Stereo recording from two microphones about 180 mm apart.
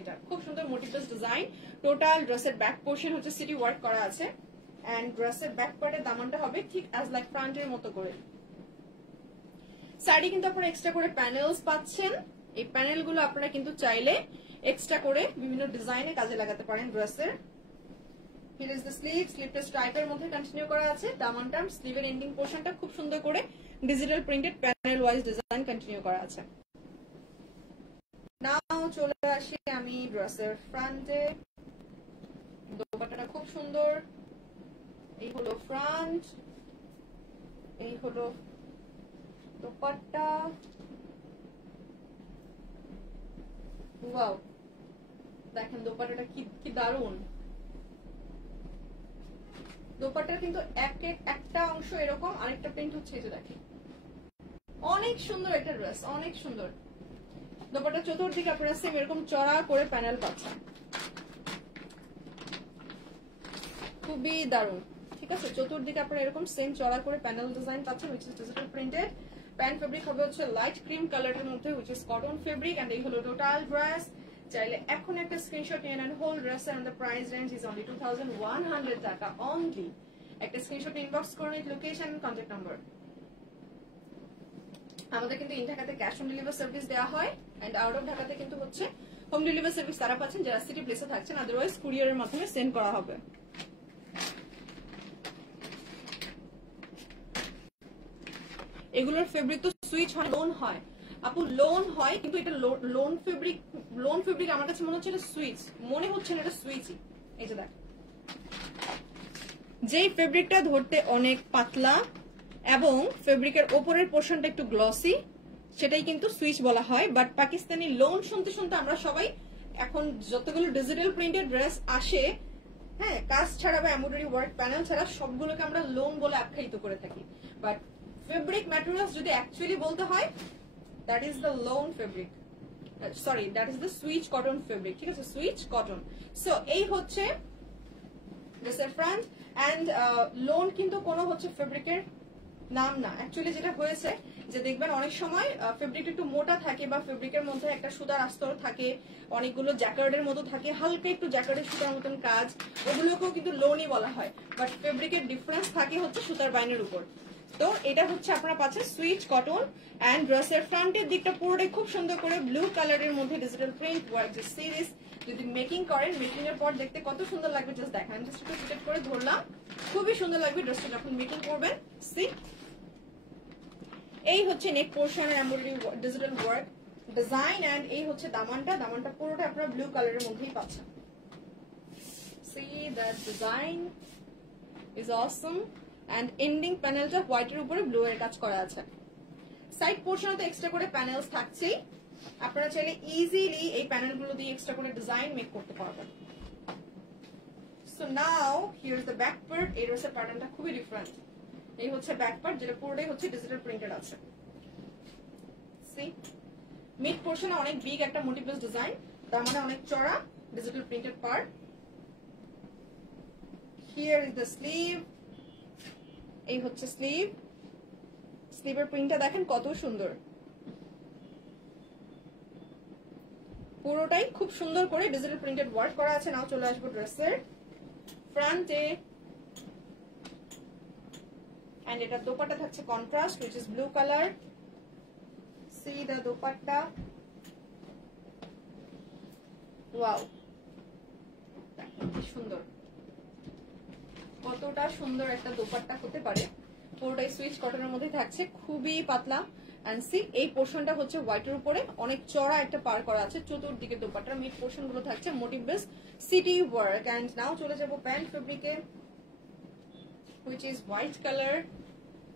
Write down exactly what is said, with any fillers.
এটা খুব সুন্দর মোটিভস ডিজাইন, টোটাল ড্রেসের ব্যাক পোর্শন হচ্ছে সিটি ওয়ার্ক করা আছে এন্ড ড্রেসের ব্যাক পার্টের দামানটা হবে ঠিক অ্যাজ লাইক ফ্রন্টের মতো করে। শাড়ি কিন্তু আপনারা এক্সট্রা করে প্যানেলস পাচ্ছেন, এই প্যানেলগুলো আপনারা কিন্তু চাইলে এক্সট্রা করে বিভিন্ন ডিজাইনে কাজে লাগাতে পারেন ড্রেসের। হিয়ার ইজ দ্য স্লিভ, স্লিভটা স্ট্রাইপের মধ্যে কন্টিনিউ করা আছে, দামানটা স্লিভের এন্ডিং পোর্শনটা খুব সুন্দর করে digital printed panel wise design continue করা আছে। নাও চলে আসি আমি ড্রেসের ফ্রন্টে, দোপাট্টাটা খুব সুন্দর, এই হলো ফ্রন্ট, এই হলো দোপাট্টা। ওয়াও, দেখেন দোপাট্টাটা কি কি দারুন। দোপাট্টার কিন্তু এক একটা অংশ এরকম, আরেকটা প্রিন্ট হচ্ছে এই যে দেখেন, অনেক সুন্দর একটা ড্রেস, অনেক সুন্দর। দোপাট্টা চতুর্দিকে আপনারা সেম এরকম চড়া করে প্যানেল পাচ্ছেন, খুবই দারুন। ঠিক আছে, চতুর্দিকে আপনারা এরকম সেম চড়া করে প্যানেল ডিজাইন পাচ্ছেন which is digital printed। Pant fabric হবে হচ্ছে লাইট ক্রিম কালারের মধ্যে which is cotton fabric and এই হলো টোটাল ড্রেস। চাইলে এখন একটা স্ক্রিনশট নিয়ে নেন, whole dress and the price range is only two thousand one hundred টাকা অনলি। একটা স্ক্রিনশট ইনবক্স করুন with location and contact number. আমাদের কিন্তু ইন ঢাকাতে ক্যাশ অন ডেলিভারি সার্ভিস দেওয়া হয় এন্ড আউট অফ ঢাকাতে কিন্তু হচ্ছে হোম ডেলিভারি সার্ভিস তারা পাচ্ছেন যারা সিটি প্লেসে থাকছেন, আদারওয়াইজ কুরিয়ারের মাধ্যমে সেন্ড করা হবে। এগুলোর ফেব্রিক তো সুইচ হয়, লোন হয় আপু, লোন হয় কিন্তু এটা লোন ফেব্রিক, লোন ফেব্রিক আমার কাছে মনে হচ্ছে এটা সুইচ, মনে হচ্ছে না এটা সুইচই। এই যে দেখ, যেই ফেব্রিকটা ধরতে অনেক পাতলা এবং ফেব্রিকের ওপরের পোর্শনটা একটু গ্লসি, সেটাই কিন্তু সুইচ বলা হয়। বাট পাকিস্তানি লোন শুনতে শুনতে আমরা সবাই এখন যতগুলো ডিজিটাল প্রিন্টেড ড্রেস আসে, হ্যাঁ, কাজ ছাড়া বা এমব্রয়ডারি ওয়ার্ক প্যানেল ছাড়া সবগুলোকে আমরা লোন বলে আখ্যায়িত করে থাকি। বাট ফেব্রিক ম্যাটেরিয়ালস যদি অ্যাকচুয়ালি বলতে হয়, that is the loan fabric, sorry that is the switch cotton fabric. ঠিক আছে, সুইচ কটন। সো এই হচ্ছে ড্রেসের ফ্রন্ট এন্ড লোন কিন্তু কোনো হচ্ছে ফেব্রিকের নাম না। অ্যাকচুয়ালি যেটা হয়েছে যে দেখবেন অনেক সময় ফেব্রিক একটু মোটা থাকে বা ফেব্রিকের মধ্যে একটা সুতার আস্তর থাকে, অনেকগুলো জ্যাকার্ডের মতো থাকে, হালকা একটু জ্যাকার্ডের সুতার মতন কাজ, ওগুলোকেও কিন্তু লোনই বলা হয়। বাট ফেব্রিকের ডিফারেন্স থাকে হচ্ছে সুতার বাইনের উপর। তো এটা হচ্ছে আপনারা পাচ্ছেন সুইচ কটন এন্ড ড্রেসের ফ্রন্টের দিকটা পুরোটাই খুব সুন্দর করে ব্লু কালারের মধ্যে ডিজিটাল প্রিন্ট ওয়ার্ক যে সিরিজ যদি মেকিং করেন, মেকিং এর পর দেখতে কত সুন্দর লাগবে জাস্ট দেখেন। জাস্ট একটু সিলেক্ট করে ধরলাম, খুবই সুন্দর লাগবে ড্রেসটা যখন মেকিং করবেন। সি, এই হচ্ছে নেক পোর্শনের embroidery digital work design and এই হচ্ছে দামানটা, দামানটা পুরোটা আপনারা ব্লু কালারের মধ্যেই পাচ্ছেন। See that design is Assam and ending প্যানেলটা হোয়াইটের উপরে ব্লু এর কাজ করা আছে। সাইড পোর্শনে তো এক্সট্রা করে প্যানেলস থাকছেই, আপনারা চাইলে ইজিলি এই প্যানেলগুলো দিয়ে এক্সট্রা করে ডিজাইন মেক করতে পারবেন। So now here is the back part. এই ড্রেসের প্যাটার্নটা খুবই ডিফারেন্ট। এই হচ্ছে ব্যাক পার্ট, যেটা পুরোটাই হচ্ছে ডিজিটাল প্রিন্টেড আছে। সি, মিড পোর্শনে অনেক বিগ একটা মোটিভস ডিজাইন, তার মানে অনেক চড়া digital printed part. Here is the sleeve, এই হচ্ছে স্লিভ, স্লিভের প্রিন্টটা দেখেন কত সুন্দর, পুরোটাই খুব সুন্দর করে ডিজিটাল প্রিন্টেড ওয়ার্ক করা আছে। নাও চলে আসবো ড্রেসের ফ্রন্টে এন্ড এটা দোপাট্টা থাকছে contrast which is blue color. See the dupatta, wow কি সুন্দর, কতটা সুন্দর একটা দোপাট্টা হতে পারে। পুরোটাই সুইচ কটনের মধ্যে থাকছে, খুবই পাতলা এন্ড সি এই পোর্শনটা হচ্ছে হোয়াইটের উপরে অনেক চড়া একটা পার করা আছে। চতুর্দিকে দোপাট্টার মিড পোর্শন গুলো থাকছে motive base city work. And নাও চলে যাবো pant ফেব্রিকে which is white color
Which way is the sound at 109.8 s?
45° right (ahead or behind).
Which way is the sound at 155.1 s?
30° right (ahead or behind).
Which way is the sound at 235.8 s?
20° right (ahead or behind).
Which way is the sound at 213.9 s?
25° right (ahead or behind).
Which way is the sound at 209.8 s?
25° right (ahead or behind).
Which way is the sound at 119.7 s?
30° right (ahead or behind).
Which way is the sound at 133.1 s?
30° right (ahead or behind).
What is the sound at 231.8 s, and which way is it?
A woman's voice, 30° right (ahead or behind).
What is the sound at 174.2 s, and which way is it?
A woman's voice, 35° right (ahead or behind).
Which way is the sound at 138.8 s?
25° right (ahead or behind).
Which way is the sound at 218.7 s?
30° right (ahead or behind).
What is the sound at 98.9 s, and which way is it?
A woman's voice, 35° right (ahead or behind).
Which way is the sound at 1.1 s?
30° right (ahead or behind).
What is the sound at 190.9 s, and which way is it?
A woman's voice, 20° right (ahead or behind).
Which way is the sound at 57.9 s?
30° right (ahead or behind).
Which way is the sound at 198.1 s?
20° right (ahead or behind).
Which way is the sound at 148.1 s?
25° right (ahead or behind).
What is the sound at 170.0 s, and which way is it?
A woman's voice, 25° right (ahead or behind).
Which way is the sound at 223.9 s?
25° right (ahead or behind).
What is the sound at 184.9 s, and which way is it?
A woman's voice, 30° right (ahead or behind).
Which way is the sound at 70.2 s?
25° right (ahead or behind).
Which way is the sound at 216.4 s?
25° right (ahead or behind).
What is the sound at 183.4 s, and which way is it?
A woman's voice, 25° right (ahead or behind).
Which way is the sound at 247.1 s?
30° right (ahead or behind).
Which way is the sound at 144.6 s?
25° right (ahead or behind).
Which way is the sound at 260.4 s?
25° right (ahead or behind).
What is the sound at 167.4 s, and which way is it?
A woman's voice, 25° right (ahead or behind).